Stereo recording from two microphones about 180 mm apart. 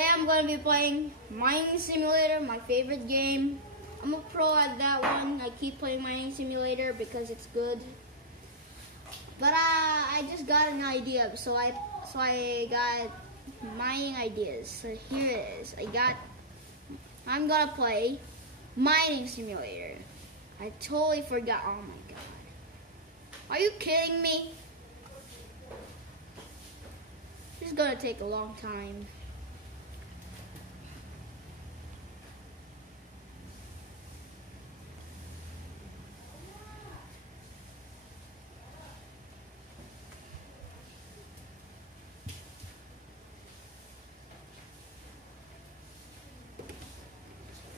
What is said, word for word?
Today I'm going to be playing Mining Simulator, my favorite game. I'm a pro at that one. I keep playing Mining Simulator because it's good. But uh, I just got an idea, so I so I got mining ideas. So here it is. I got. I'm gonna play Mining Simulator. I totally forgot. Oh my god! Are you kidding me? This is gonna take a long time.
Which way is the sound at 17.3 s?
60° right (ahead or behind).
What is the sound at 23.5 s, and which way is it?
A woman's voice, 60° right (ahead or behind).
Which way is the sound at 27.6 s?
60° right (ahead or behind).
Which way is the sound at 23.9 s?
60° right (ahead or behind).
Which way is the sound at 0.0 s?
55° right (ahead or behind).